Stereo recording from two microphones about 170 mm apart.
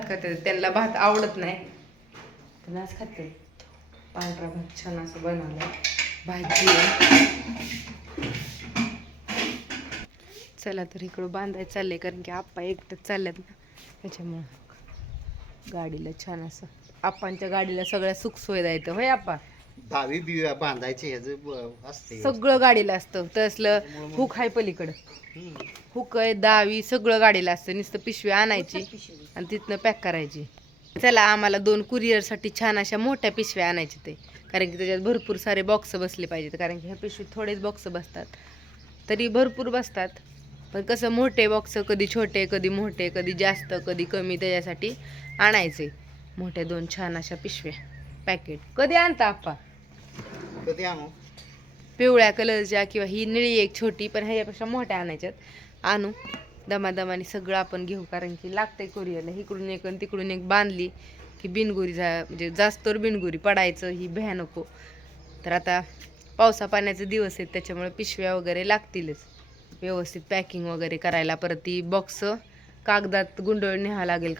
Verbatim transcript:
खाते, त्यांना भात आवडत नाही पण आज खाते. पांढरा भात छान असं बनवलं, भाजी आहे. चला तर इकडं बांधायला चाललंय, कारण की आप्पा एकटंच चालल्यात ना, त्याच्यामुळं गाडीला छान असं. आप्पांच्या गाडीला सगळ्या सुखसोय द्यायचं होय आप्पा. दावी बिव्या बांधायचे असते, सगळं गाडीला असतं. तसलं हुक आहे पलीकडं, हुक आहे, दावी सगळं गाडीला असतं. नुसतं पिशवी आणायची आणि तिथनं पॅक करायची. चला आम्हाला दोन कुरिअरसाठी छान अशा मोठ्या पिशव्या आणायचे ते, कारण की त्याच्यात भरपूर सारे बॉक्स बसले पाहिजेत. कारण की ह्या पिशवीत थोडेच बॉक्स बसतात, तरी भरपूर बसतात. पण कसं मोठे बॉक्स कधी छोटे कधी मोठे, कधी जास्त कधी कमी, त्याच्यासाठी आणायचे मोठ्या दोन छान अशा पिशव्या. पॅकेट कधी आणता आप्पा? कधी आणू? पिवळ्या कलरच्या किंवा ही निळी एक छोटी, पण ह्याच्यापेक्षा मोठ्या आणायच्यात. आणू दमादमाने सगळं आपण घेऊ, कारण की लागते कुरिअरला. इकडून एक आणि तिकडून एक बांधली की बिनगुरी जा म्हणजे जास्त बिनगुरी पडायचं ही भ्या नको. तर आता पावसा पाण्याचे दिवस आहेत, त्याच्यामुळे पिशव्या वगैरे लागतीलच. व्यवस्थित पॅकिंग वगैरे करायला, परत ती बॉक्स कागदात गुंडळून न्यावं लागेल,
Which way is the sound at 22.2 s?
15° right (ahead or behind).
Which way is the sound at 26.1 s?
10° right (ahead or behind).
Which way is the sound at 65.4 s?
Centre (ahead or behind).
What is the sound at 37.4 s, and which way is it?
Speech, 5° right (ahead or behind).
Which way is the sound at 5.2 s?
10° right (ahead or behind).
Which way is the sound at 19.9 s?
10° left (ahead or behind).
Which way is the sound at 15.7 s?
20° right (ahead or behind).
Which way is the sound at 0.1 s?
5° right (ahead or behind).